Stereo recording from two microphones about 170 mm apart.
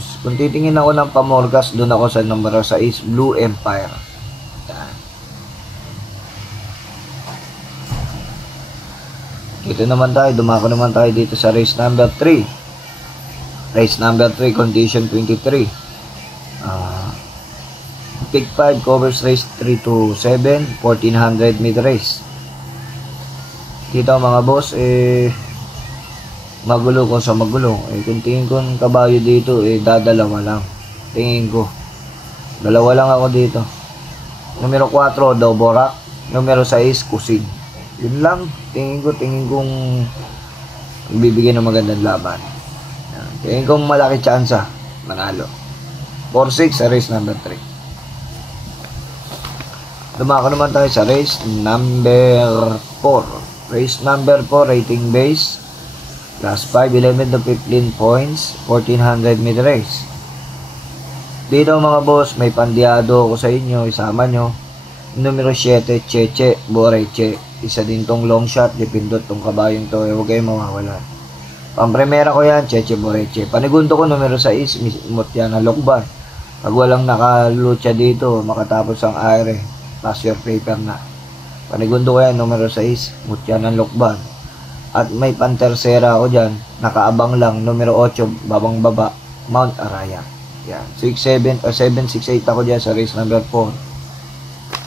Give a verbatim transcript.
Kung titingin ako ng pamorgas, doon ako sa numero six, Blue Empire. Yan. Dito naman tayo, dumako naman tayo dito sa race number three. Race number three, condition twenty-three. Uh, pick five, covers race three to seven, fourteen hundred mid race. Dito mga boss, eh, magulo ko sa magulo. Eh, kung tingin ko ng kabayo dito, eh, dadalawa lang. Tingin ko. Dalawa lang ako dito. Numero four, Doborak. Numero six, Kusig. Yun lang. Tingin ko, tingin kong bibigyan ng magandang laban. Tingin kong malaki tsansa. Manalo. four six sa race number three. Dumako naman tayo sa race number four. Race number four, rating base. Class five, eleven to fifteen points, fourteen hundred mid race. Dito mga boss, may pandiado ako sa inyo, isama nyo. Numero seven, Cheche Boreche. Isa din tong long shot, dipindot tong kabayong to, eh, huwag kayong mawawala. Pang-primera ko yan, Cheche Boreche. Panigundo ko, numero six, Mutiana Lokban. Pag walang nakalucha dito, makatapos ang aire, pass your paper na. Panigundo ko yan, numero six, Mutiana Lokban. At may pantersera ako dyan, nakaabang lang, numero eight, babang baba, Mount Araya. Yan, six seven, seven six eight ako dyan sa race number four.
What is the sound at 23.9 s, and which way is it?
Speech, 5° right (ahead or behind).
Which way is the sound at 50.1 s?
5° right (ahead or behind).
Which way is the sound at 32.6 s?
5° right (ahead or behind).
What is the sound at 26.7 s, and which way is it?
Speech, 5° right (ahead or behind).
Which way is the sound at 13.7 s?
5° right (ahead or behind).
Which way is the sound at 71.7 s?
Centre (ahead or behind).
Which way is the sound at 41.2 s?
5° right (ahead or behind).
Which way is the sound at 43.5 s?
5° right (ahead or behind).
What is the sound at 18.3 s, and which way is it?
Speech, 5° right (ahead or behind).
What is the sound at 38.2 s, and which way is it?
Speech, centre (ahead or behind).